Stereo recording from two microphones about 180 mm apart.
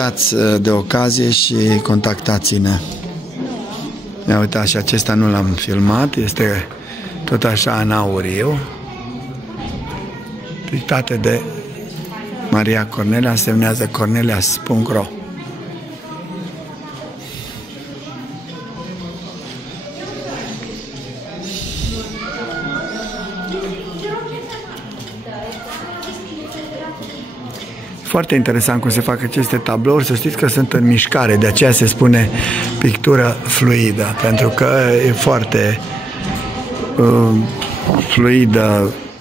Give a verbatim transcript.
Dați de ocazie și contactați-ne. Ia uitați, și acesta nu l-am filmat, este tot așa în auriu, pictate de Maria Cornelia, semnează cornelias punct ro. Foarte interesant cum se fac aceste tablouri, să știți că sunt în mișcare, de aceea se spune pictură fluidă, pentru că e foarte uh, fluidă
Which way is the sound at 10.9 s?
Centre (ahead or behind).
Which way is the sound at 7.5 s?
15° left (ahead or behind).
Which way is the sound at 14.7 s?
Centre (ahead or behind).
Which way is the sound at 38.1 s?
5° left (ahead or behind).